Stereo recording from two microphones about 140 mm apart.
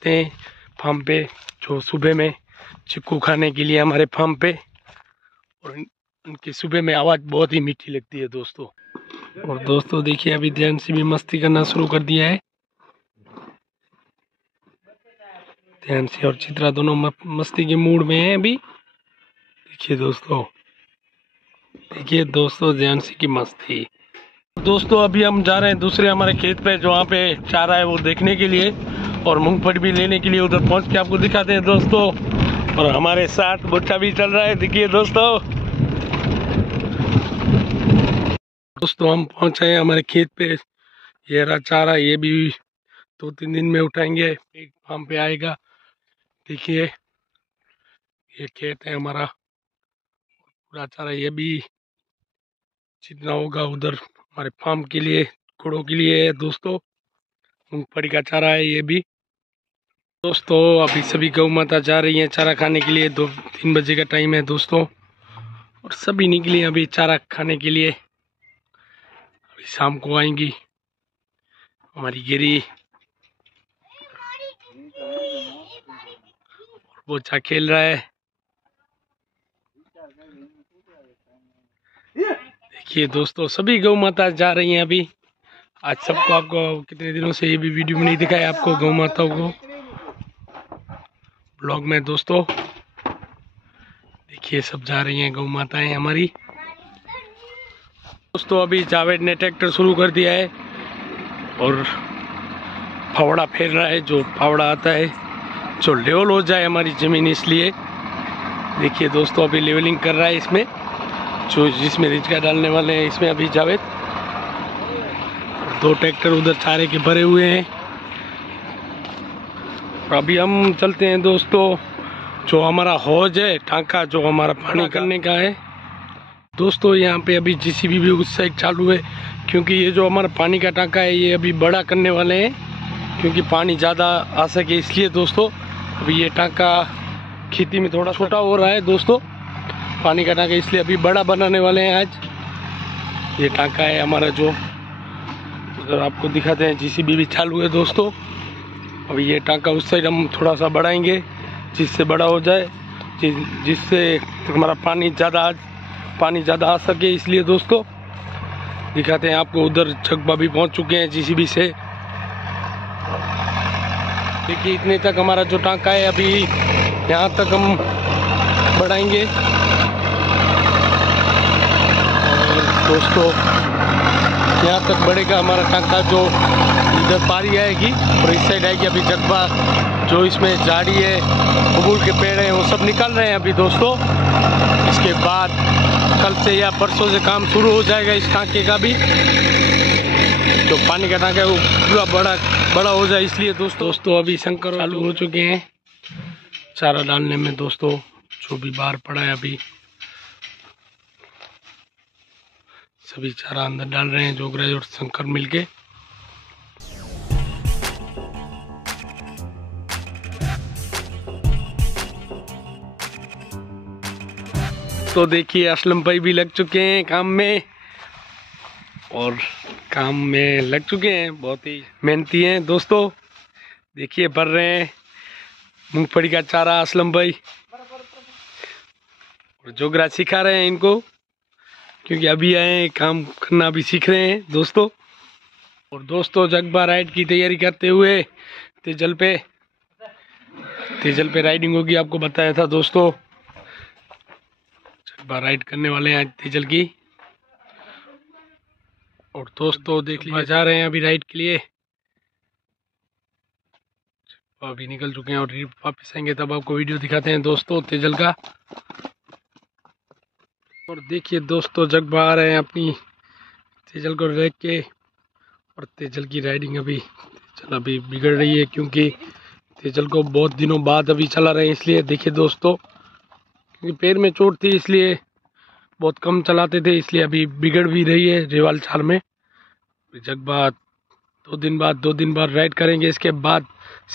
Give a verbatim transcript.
सकते हैं फार्म पे, जो सुबह में चिक्कू खाने के लिए हमारे फार्म पे, और उनकी सुबह में आवाज़ बहुत ही मीठी लगती है दोस्तों। और दोस्तों देखिए अभी ध्यांशी भी मस्ती करना शुरू कर दिया है। ध्यांशी और चित्रा दोनों मस्ती के मूड में हैं अभी। देखिए दोस्तों, देखिए दोस्तों ध्यांशी की मस्ती। दोस्तों अभी हम जा रहे हैं दूसरे हमारे खेत पे, जो वहाँ पे चारा है वो देखने के लिए, और मूंगफली भी लेने के लिए उधर पहुँच के आपको दिखाते हैं दोस्तों। और हमारे साथ बुट्टा भी चल रहा है, देखिए दोस्तों। दोस्तों हम पहुँचे हैं हमारे खेत पे, ये रहा चारा, ये भी दो तीन दिन में उठाएंगे, एक फार्म पे आएगा। देखिए ये खेत है हमारा, पूरा चारा ये भी जितना होगा उधर हमारे फार्म के लिए, घोड़ों के लिए है दोस्तों। मूंगफली का चारा है ये भी दोस्तों। अभी सभी गौ माता जा रही हैं चारा खाने के लिए, दो तीन बजे का टाइम है दोस्तों, और सभी निकली अभी चारा खाने के लिए। अभी शाम को आएंगी हमारी गिरी, बच्चा खेल रहा है। देखिए दोस्तों सभी गौ माता जा रही हैं अभी। आज सबको, आपको कितने दिनों से ये भी वीडियो में नहीं दिखाया आपको गौ माताओं को ब्लॉग में दोस्तों। देखिए सब जा रही हैं गौ माताएं हमारी। दोस्तों अभी जावेद ने ट्रैक्टर शुरू कर दिया है और फावड़ा फेर रहा है, जो फावड़ा आता है जो लेवल हो जाए हमारी ज़मीन, इसलिए देखिए दोस्तों अभी लेवलिंग कर रहा है इसमें, जो जिसमें रिचका डालने वाले हैं इसमें अभी जावेद। दो ट्रैक्टर उधर चारे के भरे हुए हैं। और अभी हम चलते हैं दोस्तों, जो हमारा हौज है टांका, जो हमारा पानी करने का है दोस्तों। यहाँ पे अभी जेसीबी भी उस साइड चालू है, क्योंकि ये जो हमारा पानी का टांका है ये अभी बड़ा करने वाले हैं, क्योंकि पानी ज़्यादा आ सके इसलिए दोस्तों। अभी ये टांका खेती में थोड़ा छोटा हो रहा है दोस्तों, पानी का टांका, इसलिए अभी बड़ा बनाने वाले हैं आज। ये टांका है हमारा, जो उधर आपको दिखाते हैं जेसीबी भी चालू है दोस्तों। अभी ये टांका उस साइड हम थोड़ा सा बढ़ाएंगे, जिससे बड़ा हो जाए, जिससे हमारा पानी ज़्यादा पानी ज़्यादा आ सके, इसलिए दोस्तों दिखाते हैं आपको। उधर जगबा भी पहुँच चुके हैं जेसीबी से। देखिए इतने तक हमारा जो टांका है अभी यहाँ तक हम बढ़ाएंगे। और दोस्तों यहाँ तक बढ़ेगा हमारा टांका, जो इधर पारी आएगी और इस साइड आएगी अभी जगबा, जो इसमें झाड़ी है, बबूल के पेड़ हैं, वो सब निकाल रहे हैं अभी दोस्तों। इसके बाद कल से या परसों से काम शुरू हो जाएगा इस टांके का भी, जो पानी का टांका है वो पूरा बड़ा बड़ा हो जाए, इसलिए दोस्तों दोस्तों अभी शंकर चालू हो चुके हैं चारा डालने में दोस्तों, जो भी बाहर पड़ा है अभी सभी चारा अंदर डाल रहे हैं, जोगराज और शंकर मिलके। तो देखिए असलम भाई भी लग चुके हैं काम में, और काम में लग चुके हैं, बहुत ही मेहनती हैं दोस्तों। देखिए भर रहे हैं मूंगफली का चारा असलम भाई, और जोगराज सिखा रहे हैं इनको, क्योंकि अभी आए काम करना अभी सीख रहे हैं दोस्तों। और दोस्तों जगबा राइड की तैयारी करते हुए तेजल पे तेजल पे राइडिंग होगी, आपको बताया था दोस्तों। जगबा राइड करने वाले हैं आज तेजल की। और दोस्तों देख लीजिए जा रहे हैं अभी राइड के लिए, अभी निकल चुके हैं, और वापस आएंगे तब आपको वीडियो दिखाते हैं दोस्तों तेजल का। और देखिए दोस्तों जगबा आ रहे हैं अपनी तेजल को देख के, और तेजल की राइडिंग अभी तेजल अभी बिगड़ रही है, क्योंकि तेजल को बहुत दिनों बाद अभी चला रहे हैं, इसलिए देखिए दोस्तों, क्योंकि पैर में चोट थी इसलिए बहुत कम चलाते थे, इसलिए अभी बिगड़ भी रही है रेवाल चाल में। जगबा दो दिन बाद दो दिन बाद राइड करेंगे, इसके बाद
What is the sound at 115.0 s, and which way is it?
Vehicle, 45° left (ahead or behind).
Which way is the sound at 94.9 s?
Centre (ahead or behind).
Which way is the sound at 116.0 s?
5° left (ahead or behind).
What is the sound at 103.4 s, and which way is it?
Speech, 5° right (ahead or behind).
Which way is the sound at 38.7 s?
Centre (ahead or behind).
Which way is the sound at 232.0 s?
5° right (ahead or behind).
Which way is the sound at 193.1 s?
5° right (ahead or behind).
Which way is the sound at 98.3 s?
Centre (ahead or behind).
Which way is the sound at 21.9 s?
5° left (ahead or behind).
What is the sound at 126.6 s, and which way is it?
Speech, 5° right (ahead or behind).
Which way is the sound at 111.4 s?
Centre (ahead or behind).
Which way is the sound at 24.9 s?
10° left (ahead or behind).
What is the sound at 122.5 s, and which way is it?
Speech, centre (ahead or behind).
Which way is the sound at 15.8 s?
10° left (ahead or behind).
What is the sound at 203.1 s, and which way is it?
A man's voice, 5° right (ahead or behind).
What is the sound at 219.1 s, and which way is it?
Speech, centre (ahead or behind).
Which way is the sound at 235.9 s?
Centre (ahead or behind).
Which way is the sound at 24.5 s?
Centre (ahead or behind).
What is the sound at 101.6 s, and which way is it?
Speech, 5° right (ahead or behind).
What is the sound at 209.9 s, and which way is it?
Music, centre (ahead or behind).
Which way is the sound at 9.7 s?
10° left (ahead or behind).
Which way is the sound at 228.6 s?
5° left (ahead or behind).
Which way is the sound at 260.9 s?
5° right (ahead or behind).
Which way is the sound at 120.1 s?
5° right (ahead or behind).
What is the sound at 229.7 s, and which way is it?
Speech, centre (ahead or behind).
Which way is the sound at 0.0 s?
Centre (ahead or behind).